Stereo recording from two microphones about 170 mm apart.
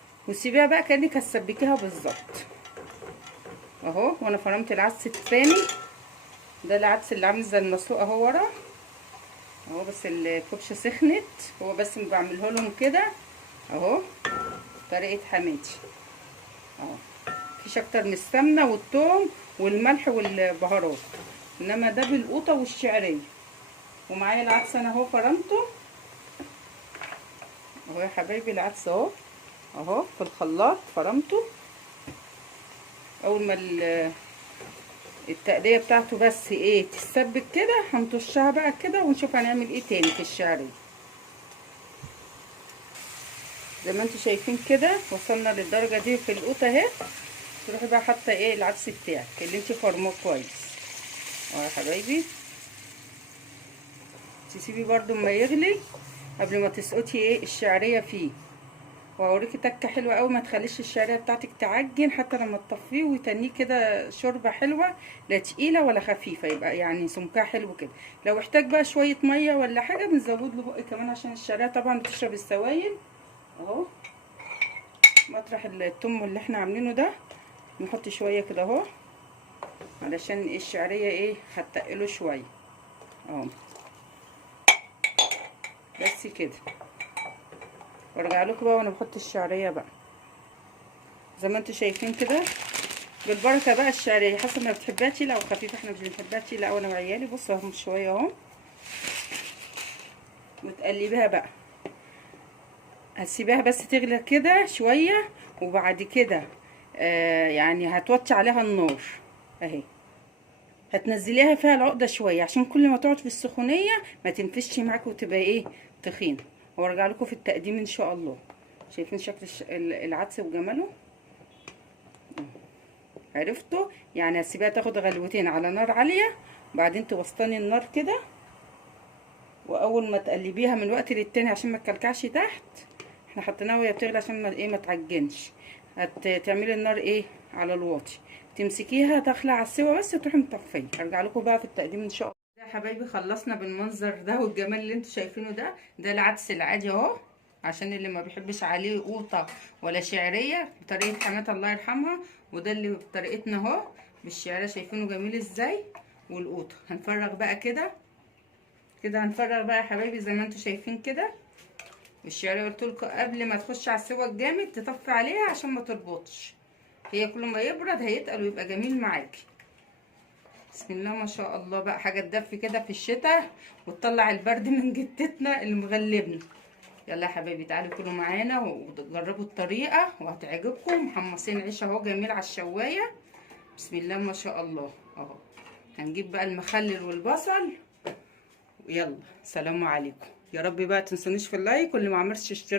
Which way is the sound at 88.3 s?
55° right (ahead or behind).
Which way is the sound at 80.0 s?
65° right (ahead or behind).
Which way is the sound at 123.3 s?
55° right (ahead or behind).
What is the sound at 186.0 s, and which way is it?
Speech, 60° left (ahead or behind).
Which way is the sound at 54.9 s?
70° right (ahead or behind).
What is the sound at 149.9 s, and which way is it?
Speech, 50° left (ahead or behind).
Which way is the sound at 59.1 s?
65° right (ahead or behind).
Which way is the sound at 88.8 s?
30° right (ahead or behind).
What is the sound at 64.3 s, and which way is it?
A woman's voice, 60° right (ahead or behind).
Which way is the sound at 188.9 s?
70° left (ahead or behind).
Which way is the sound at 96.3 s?
45° right (ahead or behind).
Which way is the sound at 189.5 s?
55° left (ahead or behind).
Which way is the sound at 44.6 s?
50° right (ahead or behind).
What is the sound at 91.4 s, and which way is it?
Speech, 40° right (ahead or behind).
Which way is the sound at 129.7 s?
40° right (ahead or behind).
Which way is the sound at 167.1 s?
65° left (ahead or behind).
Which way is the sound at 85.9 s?
65° right (ahead or behind).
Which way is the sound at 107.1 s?
55° right (ahead or behind).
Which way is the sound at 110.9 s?
45° right (ahead or behind).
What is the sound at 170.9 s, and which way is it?
Speech, 65° left (ahead or behind).